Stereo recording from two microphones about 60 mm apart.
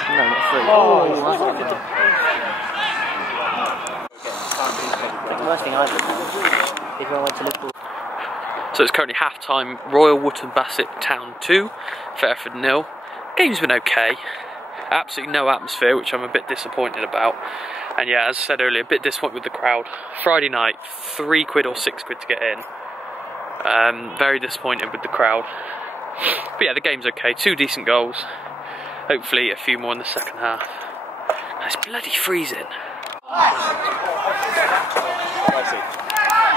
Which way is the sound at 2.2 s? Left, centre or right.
Centre.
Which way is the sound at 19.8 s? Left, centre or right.
Right.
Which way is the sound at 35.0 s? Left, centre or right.
Left.